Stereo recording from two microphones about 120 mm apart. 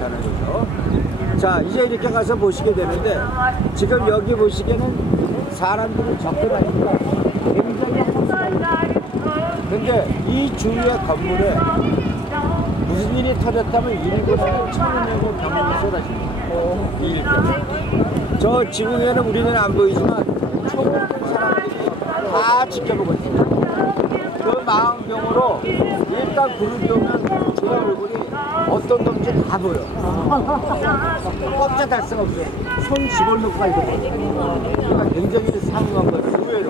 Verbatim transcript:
하는 거죠. 자, 이제 이렇게 가서 보시게 되는데 지금 여기 보시기에는 사람들이 접근하니까 굉장히 허술합니다. 근데 이 주위의 건물에 무슨 일이 터졌다면 일본에는 천을 내고 병원을 쏟아집니다. 일본. 저 지붕에는 우리는 안 보이지만 초록된 사람들이 다 지켜보고 있습니다. 그 망원경으로 일단 구름이 오면 제 얼굴이 어떤 건지 다 보여. 꼼짝 할 수가 없어요. 손 집어넣고 가 있거든요. 그러니까 굉장히 상응한 거예요. 의외로.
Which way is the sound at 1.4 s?
35° left (ahead or behind).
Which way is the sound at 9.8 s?
40° left (ahead or behind).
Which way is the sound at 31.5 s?
50° left (ahead or behind).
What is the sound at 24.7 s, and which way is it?
Speech, 40° left (ahead or behind).